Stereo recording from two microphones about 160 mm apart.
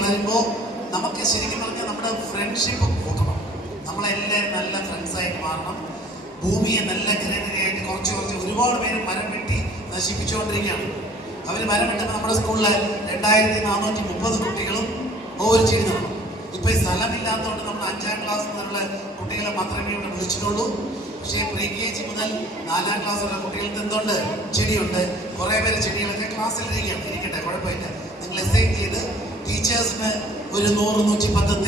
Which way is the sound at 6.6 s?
25° left (ahead or behind).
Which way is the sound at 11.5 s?
25° left (ahead or behind).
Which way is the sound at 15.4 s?
25° left (ahead or behind).